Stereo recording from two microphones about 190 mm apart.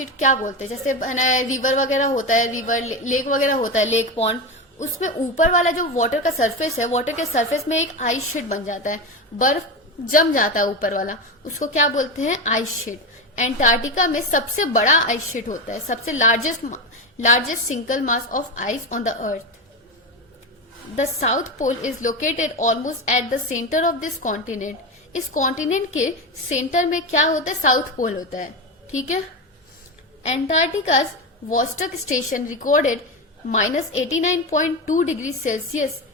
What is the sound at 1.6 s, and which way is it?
A woman's voice, 40° left (ahead or behind).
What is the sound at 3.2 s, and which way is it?
A woman's voice, 45° left (ahead or behind).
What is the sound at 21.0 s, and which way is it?
A woman's voice, 40° left (ahead or behind).